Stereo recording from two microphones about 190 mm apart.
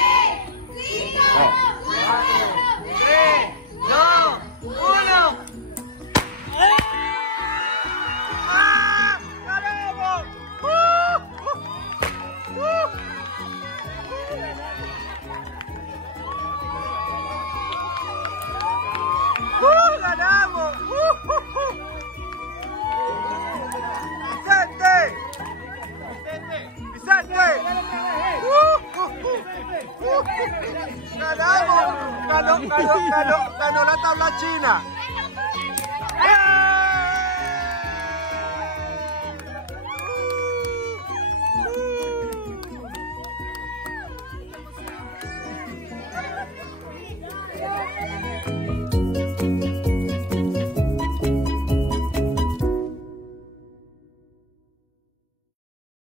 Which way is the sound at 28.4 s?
10° right (ahead or behind).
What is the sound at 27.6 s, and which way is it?
Music, 55° right (ahead or behind).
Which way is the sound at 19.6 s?
10° right (ahead or behind).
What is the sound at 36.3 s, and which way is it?
Music, 30° right (ahead or behind).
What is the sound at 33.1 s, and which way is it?
Music, 15° right (ahead or behind).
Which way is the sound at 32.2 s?
30° right (ahead or behind).